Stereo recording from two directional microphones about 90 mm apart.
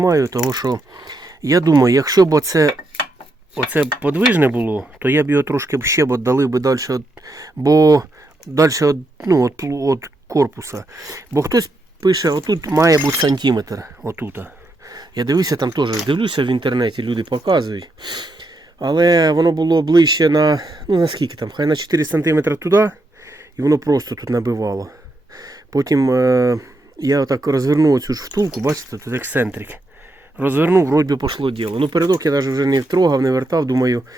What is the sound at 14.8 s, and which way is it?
Speech, 50° right (ahead or behind).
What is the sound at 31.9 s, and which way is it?
Speech, 45° right (ahead or behind).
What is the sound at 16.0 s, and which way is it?
Speech, 70° right (ahead or behind).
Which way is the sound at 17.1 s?
60° right (ahead or behind).